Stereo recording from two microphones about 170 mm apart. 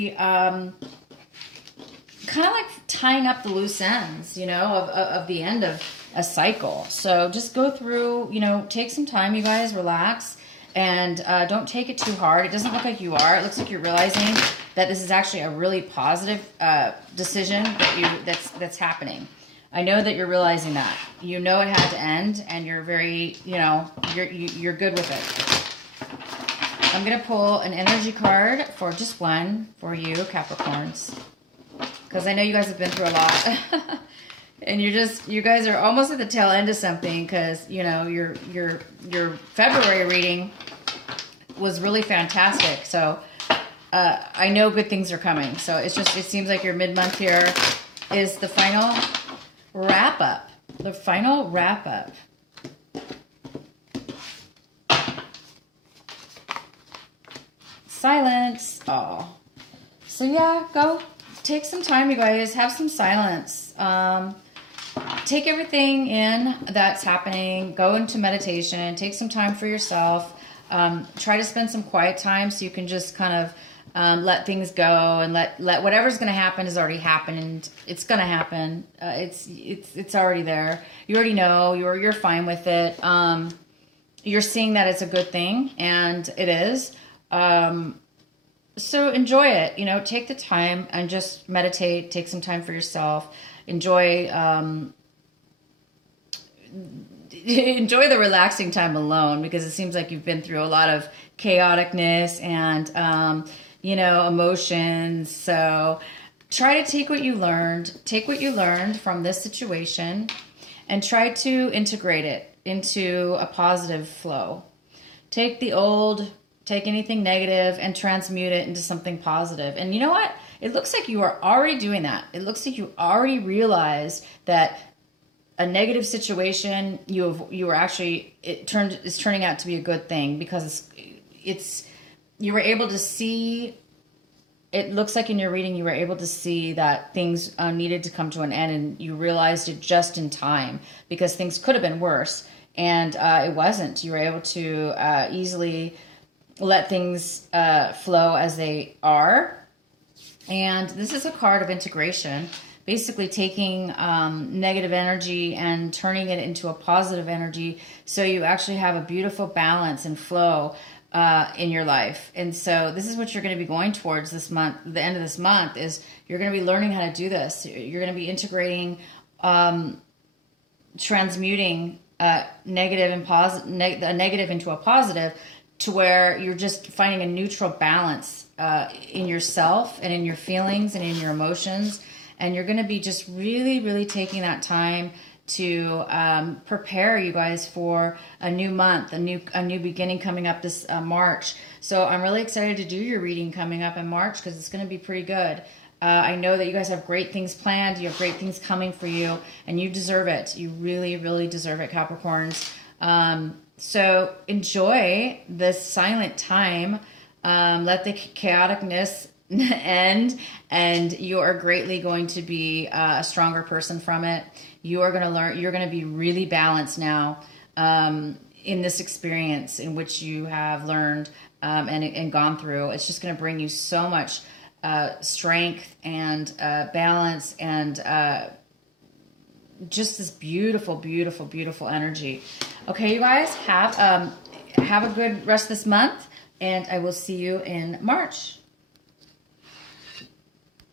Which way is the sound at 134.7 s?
40° right (ahead or behind).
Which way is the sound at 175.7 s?
45° right (ahead or behind).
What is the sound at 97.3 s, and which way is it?
A woman's voice, 50° right (ahead or behind).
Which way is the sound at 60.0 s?
30° right (ahead or behind).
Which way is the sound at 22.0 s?
45° right (ahead or behind).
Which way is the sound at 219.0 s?
50° right (ahead or behind).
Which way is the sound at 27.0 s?
45° right (ahead or behind).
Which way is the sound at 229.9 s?
50° right (ahead or behind).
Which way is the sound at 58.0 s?
45° right (ahead or behind).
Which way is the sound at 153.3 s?
45° right (ahead or behind).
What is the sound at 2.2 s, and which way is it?
Speech, 45° right (ahead or behind).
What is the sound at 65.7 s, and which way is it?
Speech, 45° right (ahead or behind).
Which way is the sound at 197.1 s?
45° right (ahead or behind).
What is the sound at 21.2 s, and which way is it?
Speech, 45° right (ahead or behind).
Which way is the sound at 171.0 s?
45° right (ahead or behind).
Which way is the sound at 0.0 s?
45° right (ahead or behind).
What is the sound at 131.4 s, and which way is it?
Speech, 50° right (ahead or behind).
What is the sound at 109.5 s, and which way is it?
Speech, 50° right (ahead or behind).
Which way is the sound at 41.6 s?
50° right (ahead or behind).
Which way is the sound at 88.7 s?
45° right (ahead or behind).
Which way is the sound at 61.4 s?
45° right (ahead or behind).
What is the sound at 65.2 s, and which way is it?
A woman's voice, 45° right (ahead or behind).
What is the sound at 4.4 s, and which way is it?
Speech, 50° right (ahead or behind).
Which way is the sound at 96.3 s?
45° right (ahead or behind).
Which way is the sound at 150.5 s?
50° right (ahead or behind).